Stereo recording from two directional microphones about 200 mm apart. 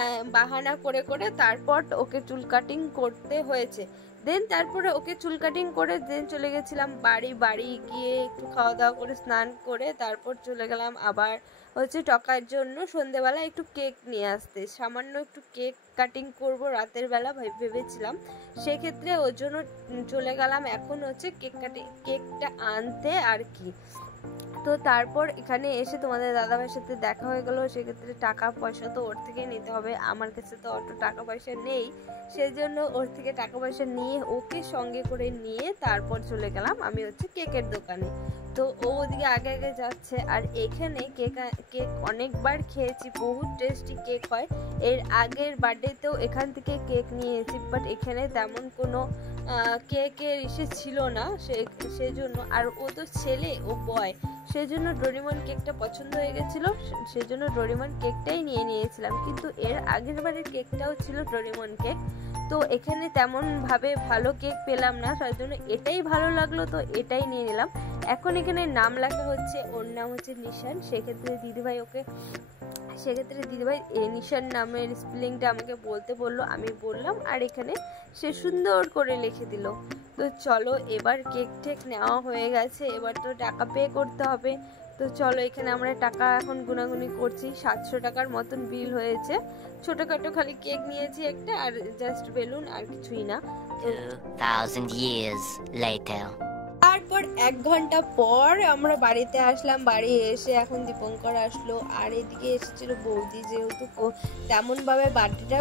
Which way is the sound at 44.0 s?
20° left (ahead or behind).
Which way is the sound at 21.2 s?
20° left (ahead or behind).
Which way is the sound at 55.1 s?
20° left (ahead or behind).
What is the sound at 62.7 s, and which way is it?
Music, 15° left (ahead or behind).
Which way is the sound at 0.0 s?
20° left (ahead or behind).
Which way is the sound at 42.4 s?
15° left (ahead or behind).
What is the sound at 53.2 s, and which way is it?
Music, 20° left (ahead or behind).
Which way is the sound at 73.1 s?
15° left (ahead or behind).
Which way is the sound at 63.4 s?
15° left (ahead or behind).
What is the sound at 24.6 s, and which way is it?
Speech, 15° left (ahead or behind).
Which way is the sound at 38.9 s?
20° left (ahead or behind).